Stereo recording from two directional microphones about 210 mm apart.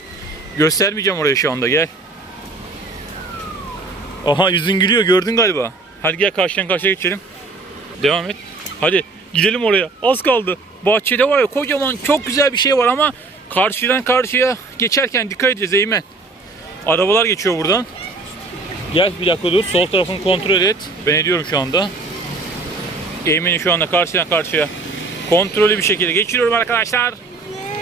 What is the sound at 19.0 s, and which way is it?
Speech, 25° left (ahead or behind).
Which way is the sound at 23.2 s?
10° left (ahead or behind).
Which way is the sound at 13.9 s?
10° left (ahead or behind).